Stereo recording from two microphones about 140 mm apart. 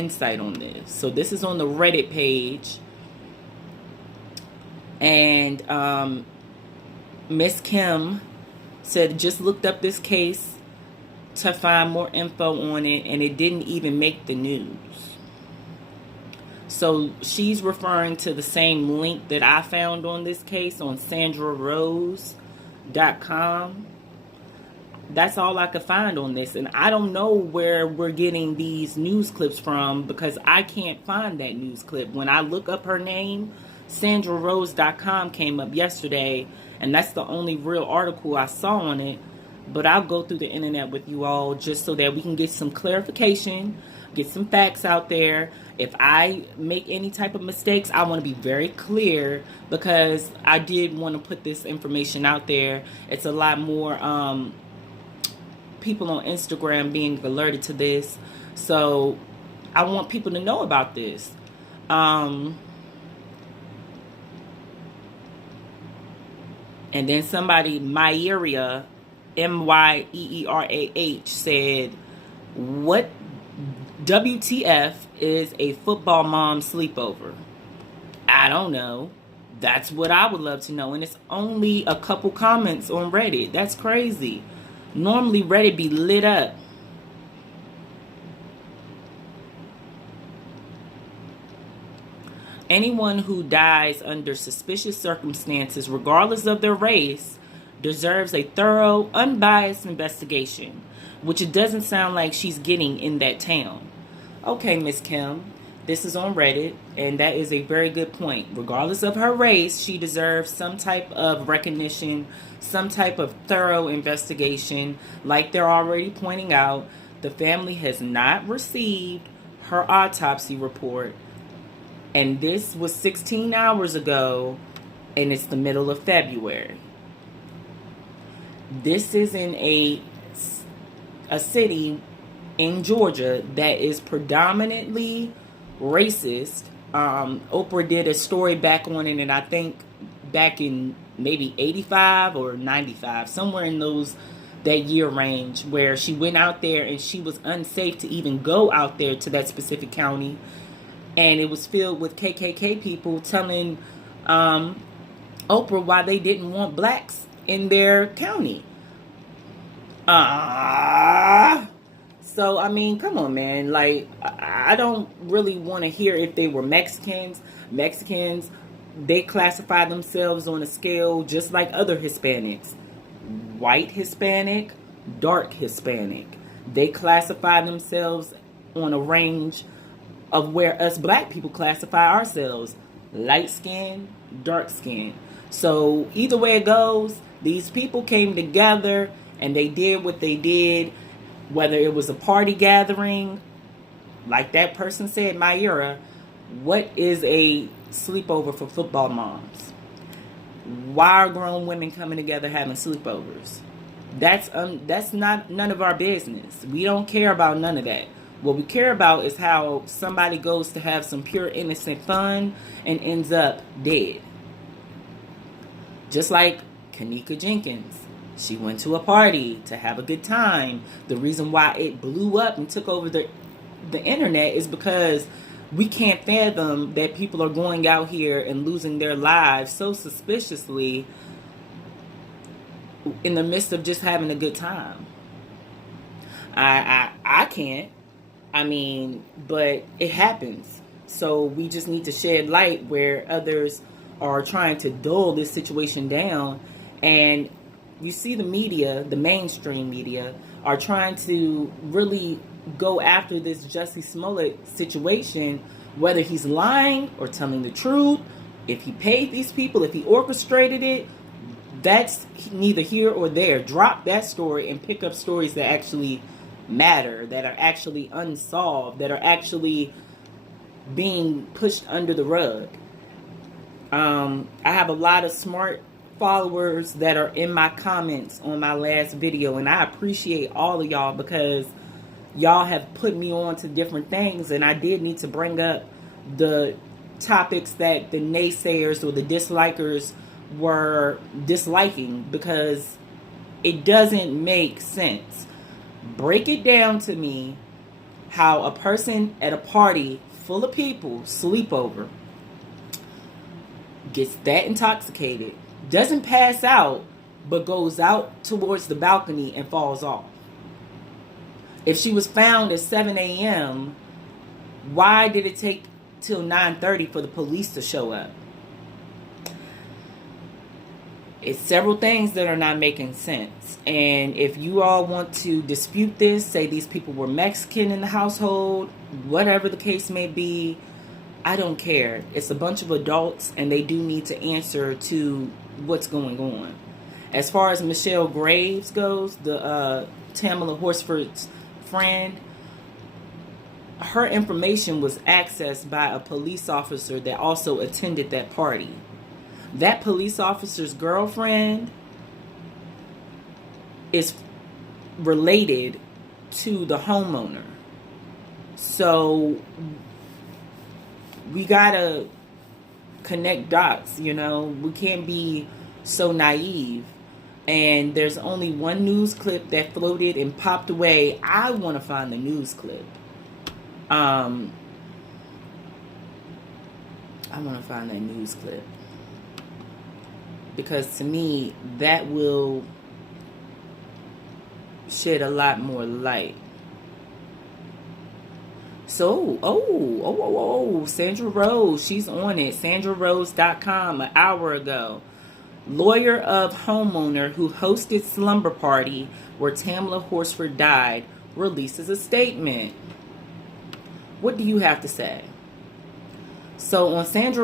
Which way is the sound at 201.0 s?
20° right (ahead or behind).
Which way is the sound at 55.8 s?
20° right (ahead or behind).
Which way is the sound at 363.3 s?
20° right (ahead or behind).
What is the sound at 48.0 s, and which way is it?
Speech, 25° right (ahead or behind).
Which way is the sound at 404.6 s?
20° right (ahead or behind).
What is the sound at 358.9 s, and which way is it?
Speech, 20° right (ahead or behind).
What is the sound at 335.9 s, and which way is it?
Speech, 20° right (ahead or behind).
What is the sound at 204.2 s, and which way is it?
A man's voice, 20° right (ahead or behind).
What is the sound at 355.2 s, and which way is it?
Speech, 20° right (ahead or behind).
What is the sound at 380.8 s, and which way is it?
A woman's voice, 20° right (ahead or behind).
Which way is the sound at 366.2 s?
20° right (ahead or behind).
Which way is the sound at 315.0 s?
20° right (ahead or behind).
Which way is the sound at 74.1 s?
20° right (ahead or behind).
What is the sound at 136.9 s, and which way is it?
Speech, 30° right (ahead or behind).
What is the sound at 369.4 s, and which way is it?
A woman's voice, 20° right (ahead or behind).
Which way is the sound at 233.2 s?
25° right (ahead or behind).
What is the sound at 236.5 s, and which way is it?
Speech, 20° right (ahead or behind).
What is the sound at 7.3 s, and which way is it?
A woman's voice, 20° right (ahead or behind).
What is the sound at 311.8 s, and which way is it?
A woman's voice, 25° right (ahead or behind).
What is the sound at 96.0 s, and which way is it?
A woman's voice, 25° right (ahead or behind).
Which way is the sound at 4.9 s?
20° right (ahead or behind).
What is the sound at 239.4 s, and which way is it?
Speech, 20° right (ahead or behind).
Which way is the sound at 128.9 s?
20° right (ahead or behind).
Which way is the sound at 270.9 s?
20° right (ahead or behind).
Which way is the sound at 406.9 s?
20° right (ahead or behind).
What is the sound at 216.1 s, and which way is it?
Speech, 20° right (ahead or behind).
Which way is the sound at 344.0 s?
20° right (ahead or behind).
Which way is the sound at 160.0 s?
20° right (ahead or behind).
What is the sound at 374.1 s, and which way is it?
A woman's voice, 25° right (ahead or behind).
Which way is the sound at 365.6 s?
20° left (ahead or behind).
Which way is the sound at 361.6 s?
20° right (ahead or behind).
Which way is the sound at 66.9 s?
20° right (ahead or behind).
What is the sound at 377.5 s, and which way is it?
A woman's voice, 20° right (ahead or behind).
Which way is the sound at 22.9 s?
25° right (ahead or behind).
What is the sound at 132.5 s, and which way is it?
Speech, 25° right (ahead or behind).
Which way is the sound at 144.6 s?
25° right (ahead or behind).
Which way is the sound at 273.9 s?
25° right (ahead or behind).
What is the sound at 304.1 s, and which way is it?
Speech, 20° right (ahead or behind).